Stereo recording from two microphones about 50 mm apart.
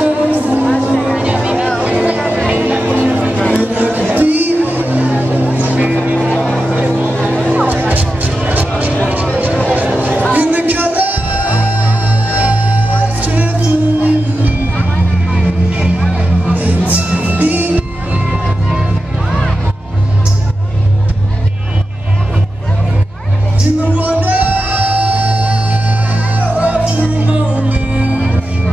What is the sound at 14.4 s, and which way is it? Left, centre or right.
Music, right.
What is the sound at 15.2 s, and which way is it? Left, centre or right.
Vehicle, right.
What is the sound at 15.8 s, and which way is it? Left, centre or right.
Music, centre.